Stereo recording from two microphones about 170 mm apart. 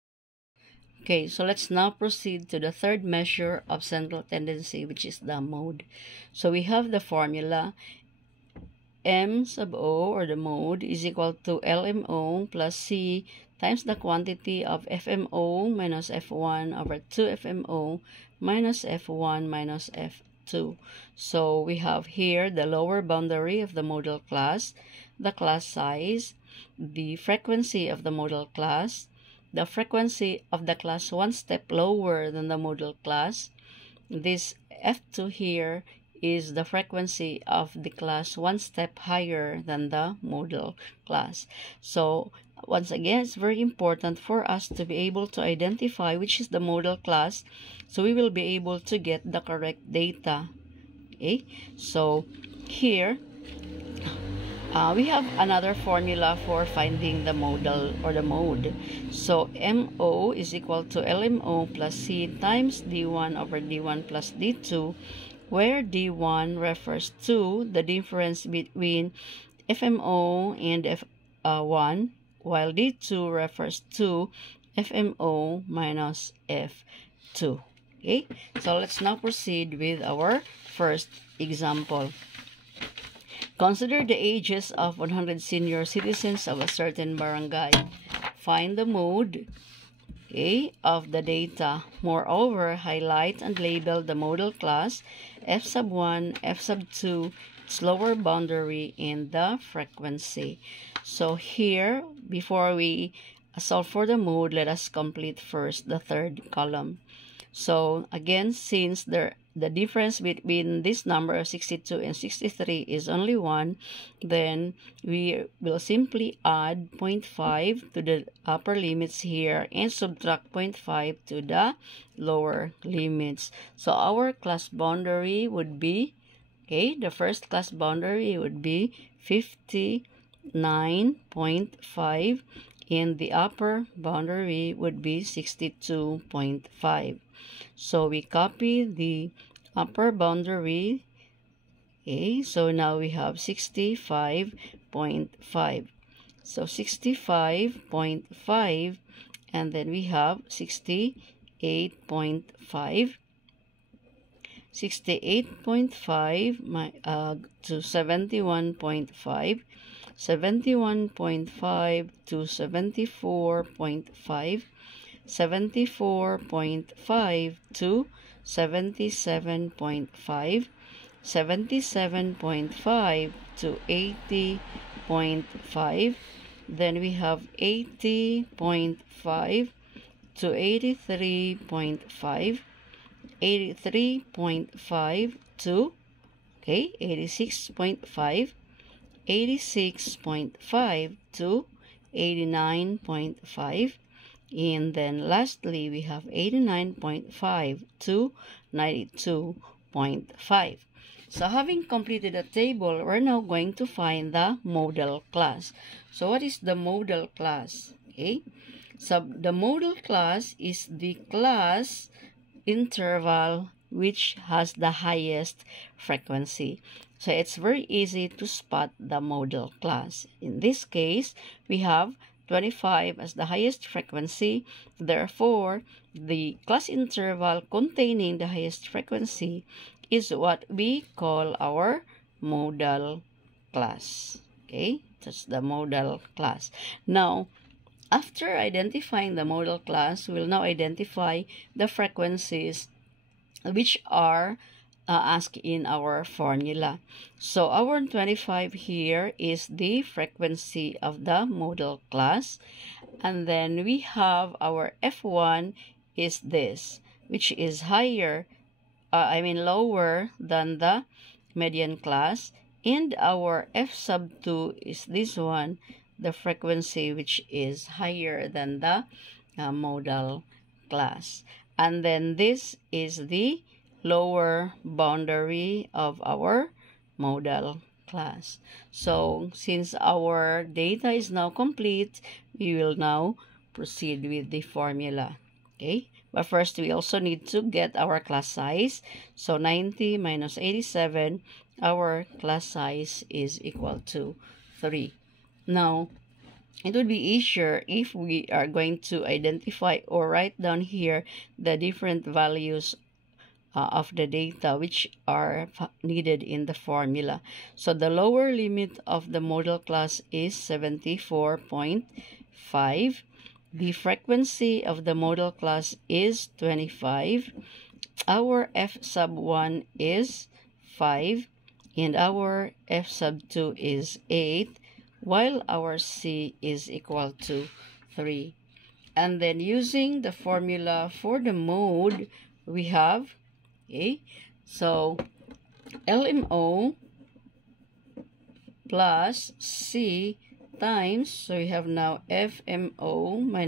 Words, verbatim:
Okay, so let's now proceed to the third measure of central tendency, which is the mode. So we have the formula M sub O, or the mode, is equal to L M O plus C times the quantity of F M O minus F one over two F M O minus F one minus F two. So we have here the lower boundary of the modal class, the class size, the frequency of the modal class, the frequency of the class one step lower than the modal class. This F two here is the frequency of the class one step higher than the modal class. So once again, it's very important for us to be able to identify which is the modal class, so we will be able to get the correct data. Okay, so here uh, we have another formula for finding the modal or the mode. So M O is equal to L M O plus C times D one over D one plus D two, where D one refers to the difference between F M O and F one, while D two refers to F M O minus F two. Okay, so let's now proceed with our first example. Consider the ages of one hundred senior citizens of a certain barangay. Find the mode, okay, of the data. Moreover, highlight and label the modal class, F sub one, F sub two, its lower boundary, and the frequency. So here, before we solve for the mode, let us complete first the third column. So again, since there the difference between this number of sixty-two and sixty-three is only one, then we will simply add zero point five to the upper limits here and subtract zero point five to the lower limits. So our class boundary would be, okay, the first class boundary would be fifty-nine point five, and the upper boundary would be sixty-two point five. So we copy the upper boundary. Okay, so now we have sixty-five point five. So sixty-five point five, and then we have sixty-eight point five. sixty-eight point five uh, to seventy-one point five. seventy-one point five to seventy-four point five. seventy-four point five to seventy-seven point five, seventy-seven point five to eighty point five, then we have eighty point five to eighty-three point five, eighty-three point five to, okay, eighty-six point five, eighty-six point five to eighty-nine point five, and then lastly we have eighty-nine point five to ninety-two point five. So having completed the table, we're now going to find the modal class. So what is the modal class? Okay, so the modal class is the class interval which has the highest frequency. So it's very easy to spot the modal class. In this case, we have twenty-five as the highest frequency. Therefore, the class interval containing the highest frequency is what we call our modal class. Okay, that's the modal class. Now, after identifying the modal class, we'll now identify the frequencies which are uh, asked in our formula. So our twenty-five here is the frequency of the modal class. And then we have our F one is this, which is higher, uh, I mean lower than the median class. And our F sub two is this one, the frequency which is higher than the uh, modal class. And then this is the lower boundary of our modal class. So since our data is now complete, we will now proceed with the formula. Okay, but first we also need to get our class size. So ninety minus eighty-seven, our class size is equal to three. Now, it would be easier if we are going to identify or write down here the different values uh, of the data which are needed in the formula. So the lower limit of the modal class is seventy-four point five. The frequency of the modal class is twenty-five. Our F sub one is five. And our F sub two is eight. While our C is equal to three. And then using the formula for the mode, we have, okay, so L M O plus C times, so we have now F M O minus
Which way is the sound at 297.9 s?
40° right (ahead or behind).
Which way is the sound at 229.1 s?
40° right (ahead or behind).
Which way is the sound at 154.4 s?
40° right (ahead or behind).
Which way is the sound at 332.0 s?
40° right (ahead or behind).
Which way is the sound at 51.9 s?
40° right (ahead or behind).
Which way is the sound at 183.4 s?
45° right (ahead or behind).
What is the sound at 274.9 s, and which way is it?
Speech, 40° right (ahead or behind).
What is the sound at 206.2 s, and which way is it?
Speech, 55° right (ahead or behind).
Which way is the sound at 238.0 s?
45° right (ahead or behind).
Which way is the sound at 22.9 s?
45° right (ahead or behind).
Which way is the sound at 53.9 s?
40° right (ahead or behind).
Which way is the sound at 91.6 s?
35° right (ahead or behind).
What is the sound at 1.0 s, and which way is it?
Speech, 45° right (ahead or behind).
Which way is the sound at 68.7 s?
40° right (ahead or behind).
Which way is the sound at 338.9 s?
55° right (ahead or behind).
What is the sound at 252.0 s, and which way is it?
Speech, 45° right (ahead or behind).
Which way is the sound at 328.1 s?
60° right (ahead or behind).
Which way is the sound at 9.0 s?
45° right (ahead or behind).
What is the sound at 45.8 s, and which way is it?
Speech, 40° right (ahead or behind).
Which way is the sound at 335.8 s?
60° right (ahead or behind).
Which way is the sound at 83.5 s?
35° right (ahead or behind).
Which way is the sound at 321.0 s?
45° right (ahead or behind).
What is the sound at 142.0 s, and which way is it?
Speech, 40° right (ahead or behind).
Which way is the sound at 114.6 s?
40° right (ahead or behind).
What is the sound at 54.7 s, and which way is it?
Speech, 40° right (ahead or behind).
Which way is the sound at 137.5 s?
35° right (ahead or behind).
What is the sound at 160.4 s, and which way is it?
Speech, 40° right (ahead or behind).